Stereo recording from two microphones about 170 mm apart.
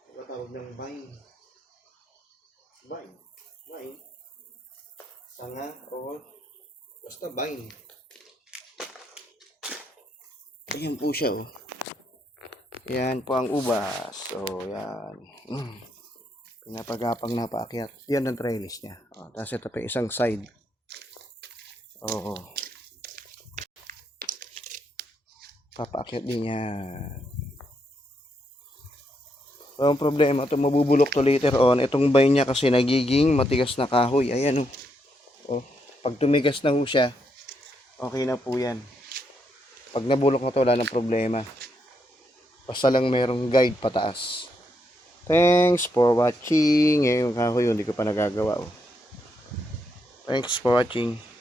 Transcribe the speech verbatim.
Pagkatawag ng vine. Vine. Vine. Sanga o basta vine. Ayan po siya oh. Yan po ang ubas. So yan. Mm. Pinapagapang na paakyat. Yan ang trellis niya. O, tapos ito pa isang side. Oo. Papaakyat din yan. So, ang problema, ito mabubulok to later on. Itong vine niya kasi nagiging matigas na kahoy. Ayan o. Oh. Pag tumigas na ho siya, okay na po yan. Pag nabulok na to, wala ng problema. Basta lang merong guide pataas. Thanks for watching. Ngayon kahoy, hindi ko pa nagagawa. Oh. Thanks for watching.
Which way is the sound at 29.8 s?
25° left (ahead or behind).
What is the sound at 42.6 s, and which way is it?
Speech, 30° left (ahead or behind).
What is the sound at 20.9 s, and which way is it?
Crunch, 80° right.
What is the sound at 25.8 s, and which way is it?
Speech, 30° left (ahead or behind).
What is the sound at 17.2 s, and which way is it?
Speech, 25° left (ahead or behind).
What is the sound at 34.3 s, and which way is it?
Speech, 40° left (ahead or behind).